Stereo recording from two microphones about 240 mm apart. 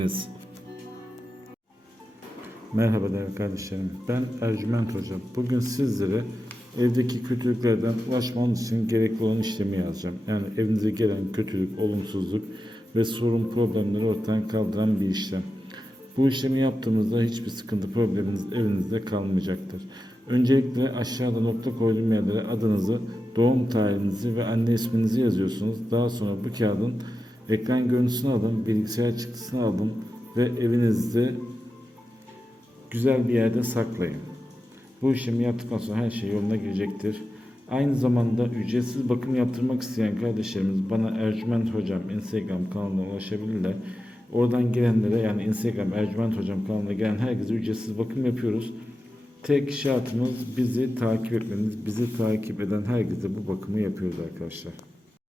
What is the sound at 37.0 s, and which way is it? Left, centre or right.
A man's voice, centre.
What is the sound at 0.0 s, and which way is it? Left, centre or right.
Speech, right.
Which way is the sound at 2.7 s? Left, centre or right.
Centre.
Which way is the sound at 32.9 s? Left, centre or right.
Centre.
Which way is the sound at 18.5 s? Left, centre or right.
Centre.